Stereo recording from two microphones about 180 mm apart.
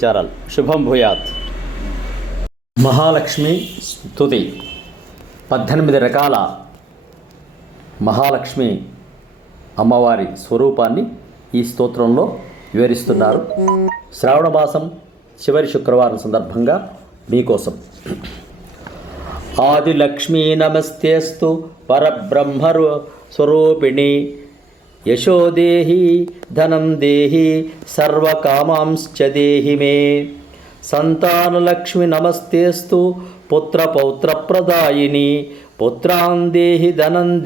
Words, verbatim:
చరణ్ శుభం భూయాత్. మహాలక్ష్మి స్తుతి. పద్దెనిమిది రకాల మహాలక్ష్మి అమ్మవారి స్వరూపాన్ని ఈ స్తోత్రంలో వివరిస్తున్నారు. శ్రావణ మాసం చివరి శుక్రవారం సందర్భంగా మీకోసం. ఆదిలక్ష్మీ నమస్తేస్తు పరబ్రహ్మరు స్వరూపిణి యశోదేహి ధనం దేహి సర్వకామాంశ్చ దేహి మే. సంతానలక్ష్మి నమస్తేస్తు పుత్రపౌత్రప్రదాయిని పుత్రాన్ దేహి ధనం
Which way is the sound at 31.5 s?
5° left (ahead or behind).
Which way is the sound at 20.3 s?
5° left (ahead or behind).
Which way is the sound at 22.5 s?
Centre (ahead or behind).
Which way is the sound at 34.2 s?
5° left (ahead or behind).